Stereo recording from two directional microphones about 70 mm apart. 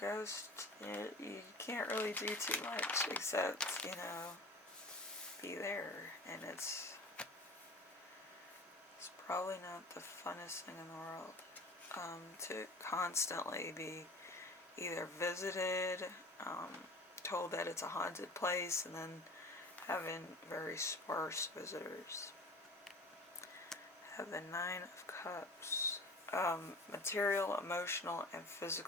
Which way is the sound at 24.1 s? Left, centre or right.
Left.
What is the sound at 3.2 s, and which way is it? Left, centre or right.
Speech, left.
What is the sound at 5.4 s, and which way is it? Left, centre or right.
Speech, left.